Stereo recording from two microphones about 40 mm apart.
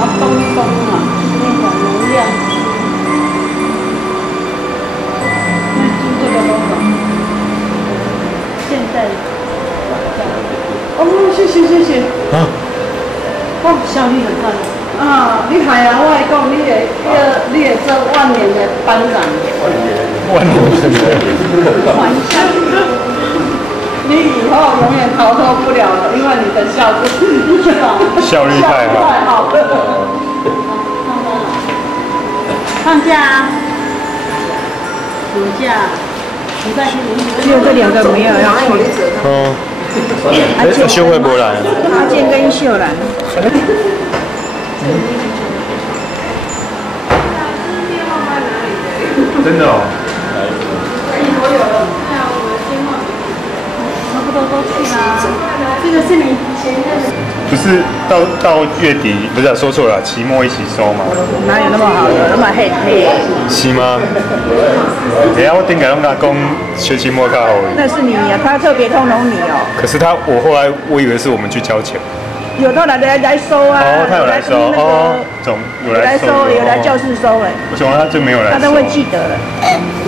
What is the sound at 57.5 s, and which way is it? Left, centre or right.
Speech, centre.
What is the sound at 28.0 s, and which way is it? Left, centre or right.
Speech, centre.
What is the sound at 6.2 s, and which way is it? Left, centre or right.
Music, right.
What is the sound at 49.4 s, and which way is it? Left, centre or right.
Speech, centre.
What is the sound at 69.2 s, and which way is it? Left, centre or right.
Speech, right.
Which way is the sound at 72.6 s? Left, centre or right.
Right.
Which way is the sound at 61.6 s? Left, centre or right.
Right.